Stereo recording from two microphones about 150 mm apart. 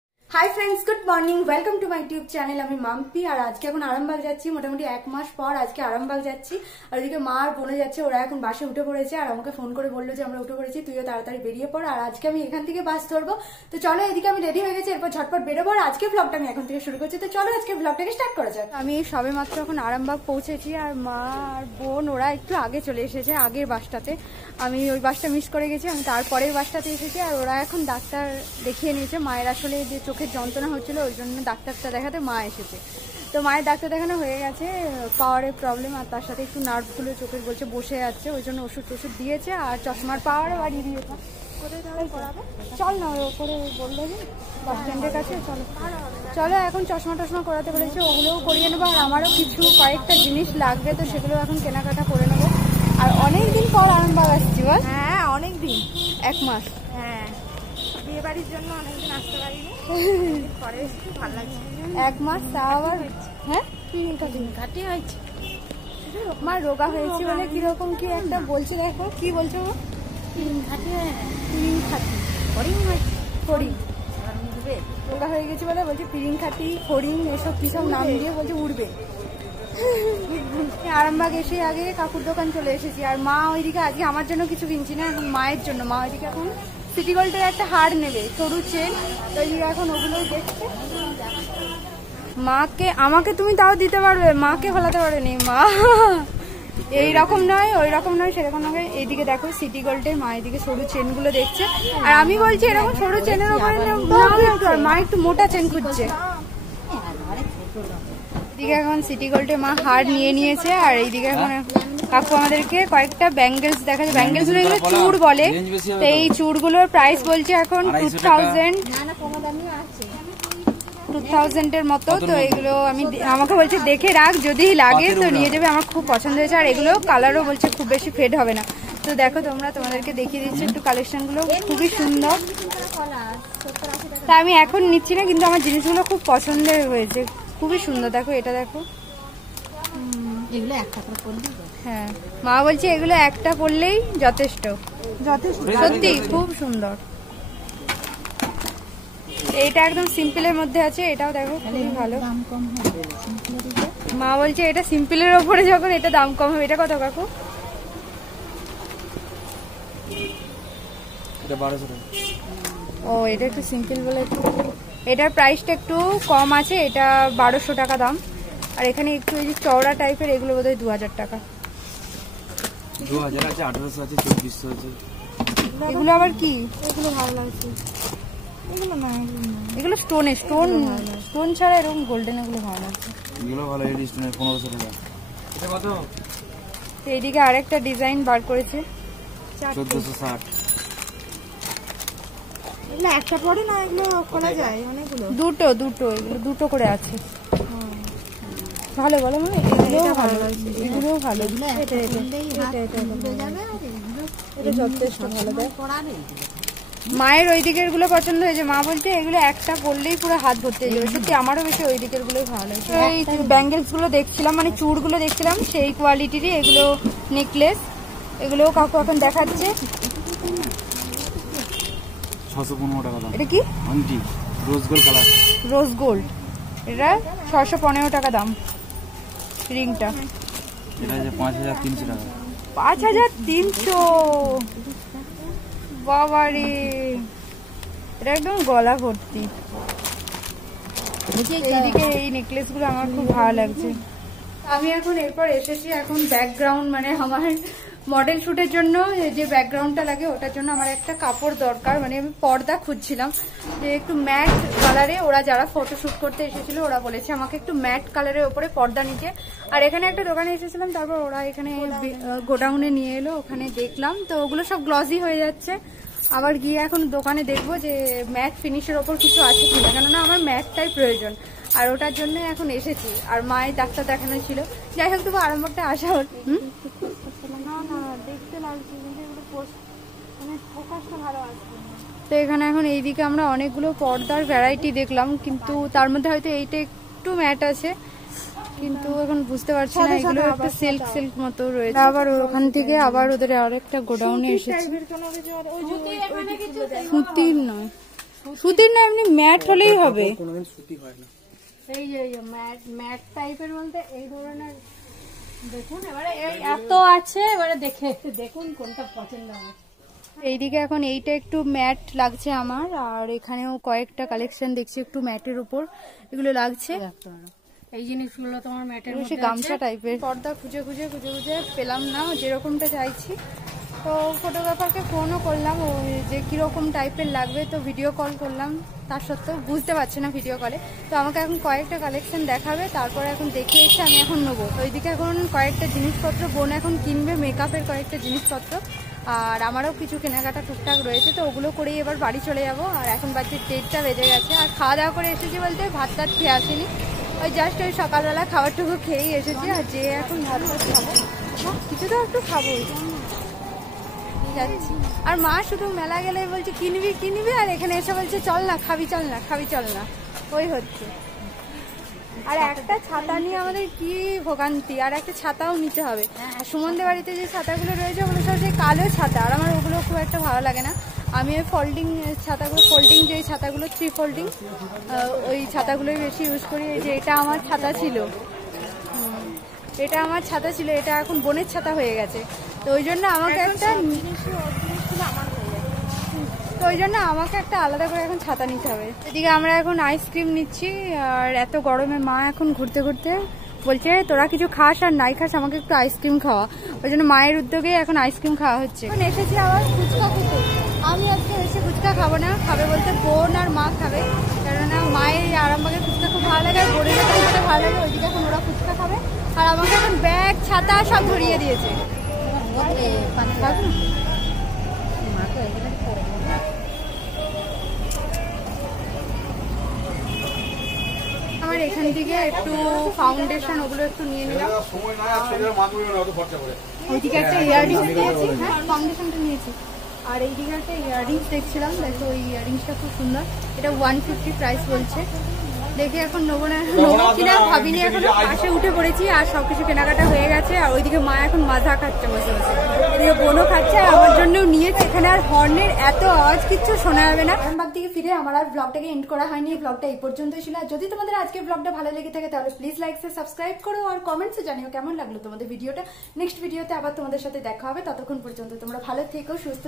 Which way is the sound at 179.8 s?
10° left (ahead or behind).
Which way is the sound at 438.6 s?
Centre (ahead or behind).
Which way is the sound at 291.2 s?
5° left (ahead or behind).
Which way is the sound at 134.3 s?
5° left (ahead or behind).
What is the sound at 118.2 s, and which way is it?
Speech, 10° left (ahead or behind).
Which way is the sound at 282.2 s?
5° left (ahead or behind).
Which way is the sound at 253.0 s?
5° left (ahead or behind).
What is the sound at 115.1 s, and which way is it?
Speech, 5° left (ahead or behind).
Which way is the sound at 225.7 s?
10° left (ahead or behind).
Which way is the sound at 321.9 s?
5° left (ahead or behind).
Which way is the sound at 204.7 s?
35° right (ahead or behind).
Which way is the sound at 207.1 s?
10° left (ahead or behind).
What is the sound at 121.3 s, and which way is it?
Speech, 5° left (ahead or behind).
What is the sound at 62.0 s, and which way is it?
A woman's voice, 15° left (ahead or behind).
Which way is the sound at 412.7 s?
75° left (ahead or behind).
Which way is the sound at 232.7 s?
15° left (ahead or behind).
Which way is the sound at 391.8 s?
15° left (ahead or behind).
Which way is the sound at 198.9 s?
30° left (ahead or behind).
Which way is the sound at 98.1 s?
10° left (ahead or behind).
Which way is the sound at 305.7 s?
Centre (ahead or behind).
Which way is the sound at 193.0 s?
45° right (ahead or behind).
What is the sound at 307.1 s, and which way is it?
Speech, 20° right (ahead or behind).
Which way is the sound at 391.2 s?
5° right (ahead or behind).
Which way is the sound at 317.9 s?
90° left.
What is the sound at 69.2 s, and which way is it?
Speech, 50° left (ahead or behind).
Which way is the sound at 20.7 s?
15° right (ahead or behind).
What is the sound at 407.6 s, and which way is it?
Speech, 15° right (ahead or behind).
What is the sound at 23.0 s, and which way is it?
Speech, 5° left (ahead or behind).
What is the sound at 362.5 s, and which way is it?
A woman's voice, 15° right (ahead or behind).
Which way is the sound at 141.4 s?
Centre (ahead or behind).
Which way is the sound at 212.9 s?
10° left (ahead or behind).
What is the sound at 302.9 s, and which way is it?
Speech, 20° left (ahead or behind).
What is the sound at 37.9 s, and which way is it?
Speech, centre (ahead or behind).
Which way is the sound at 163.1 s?
15° left (ahead or behind).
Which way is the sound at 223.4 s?
15° left (ahead or behind).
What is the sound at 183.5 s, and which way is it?
Speech, 20° left (ahead or behind).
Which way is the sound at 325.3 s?
Centre (ahead or behind).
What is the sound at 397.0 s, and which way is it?
Speech, 15° left (ahead or behind).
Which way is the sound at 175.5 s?
35° right (ahead or behind).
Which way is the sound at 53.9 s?
50° left (ahead or behind).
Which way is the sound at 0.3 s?
5° left (ahead or behind).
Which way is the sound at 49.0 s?
15° left (ahead or behind).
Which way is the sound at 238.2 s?
10° left (ahead or behind).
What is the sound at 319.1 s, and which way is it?
Speech, centre (ahead or behind).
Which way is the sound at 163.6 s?
25° left (ahead or behind).